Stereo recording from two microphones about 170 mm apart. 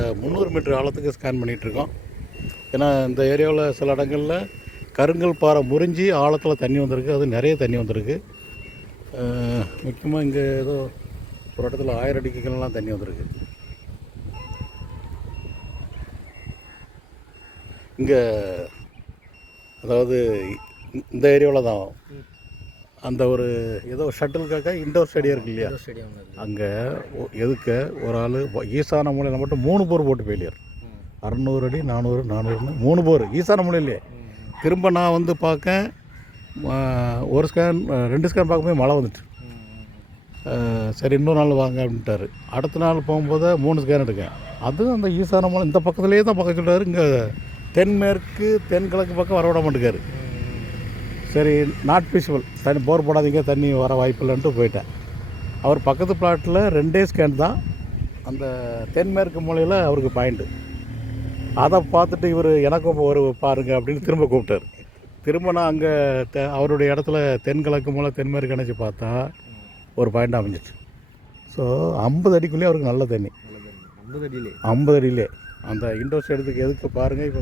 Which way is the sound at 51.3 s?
15° right (ahead or behind).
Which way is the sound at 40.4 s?
Centre (ahead or behind).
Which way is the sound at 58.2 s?
25° left (ahead or behind).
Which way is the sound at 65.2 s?
10° left (ahead or behind).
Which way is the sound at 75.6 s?
5° left (ahead or behind).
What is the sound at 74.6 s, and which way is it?
Speech, 20° right (ahead or behind).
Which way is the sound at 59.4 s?
10° right (ahead or behind).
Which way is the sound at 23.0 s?
5° left (ahead or behind).